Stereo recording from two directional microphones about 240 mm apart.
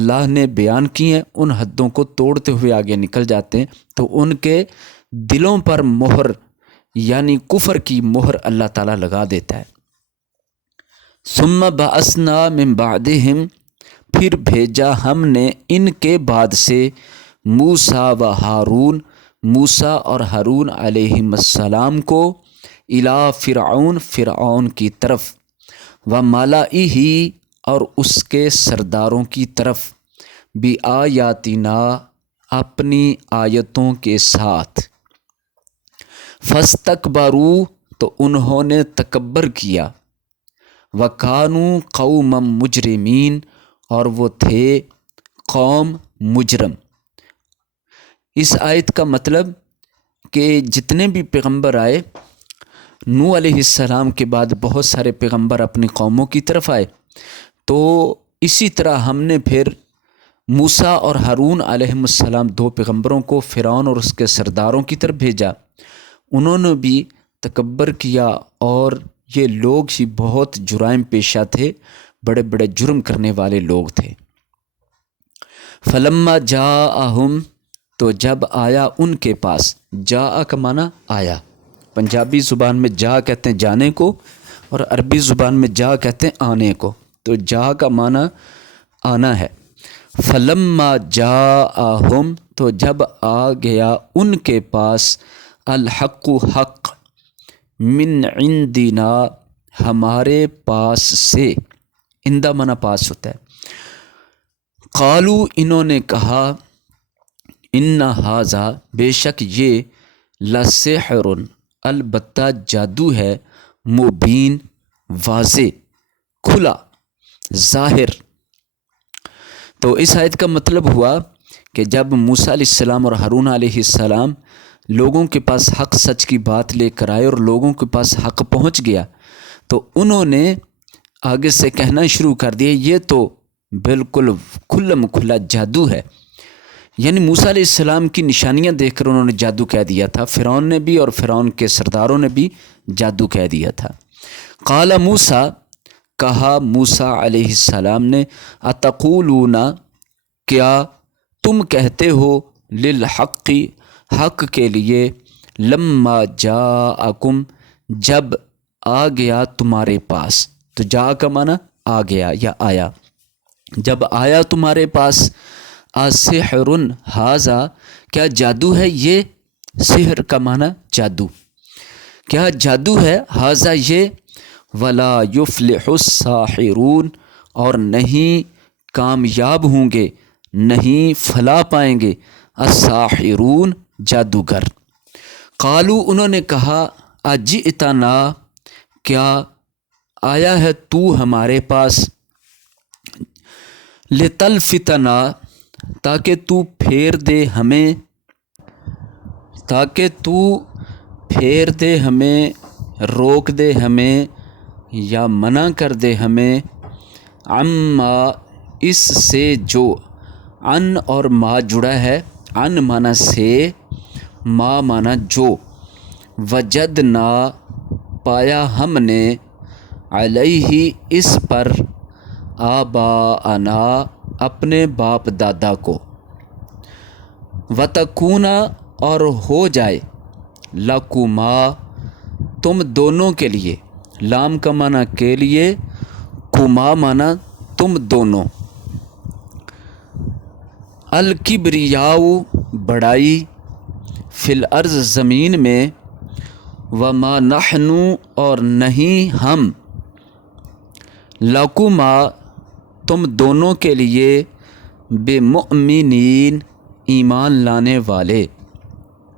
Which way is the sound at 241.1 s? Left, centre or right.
Right.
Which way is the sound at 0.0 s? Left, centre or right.
Right.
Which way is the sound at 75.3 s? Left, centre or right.
Right.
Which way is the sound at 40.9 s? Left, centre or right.
Right.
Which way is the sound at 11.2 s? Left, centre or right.
Right.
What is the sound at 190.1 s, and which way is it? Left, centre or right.
Speech, right.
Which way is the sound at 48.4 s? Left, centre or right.
Right.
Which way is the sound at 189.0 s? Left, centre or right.
Right.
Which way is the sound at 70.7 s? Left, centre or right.
Right.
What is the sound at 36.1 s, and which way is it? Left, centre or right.
Speech, right.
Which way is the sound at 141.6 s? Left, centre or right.
Right.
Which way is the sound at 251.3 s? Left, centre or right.
Right.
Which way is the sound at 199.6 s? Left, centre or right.
Right.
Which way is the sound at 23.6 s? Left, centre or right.
Right.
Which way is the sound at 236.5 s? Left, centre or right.
Right.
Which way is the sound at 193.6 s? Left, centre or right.
Right.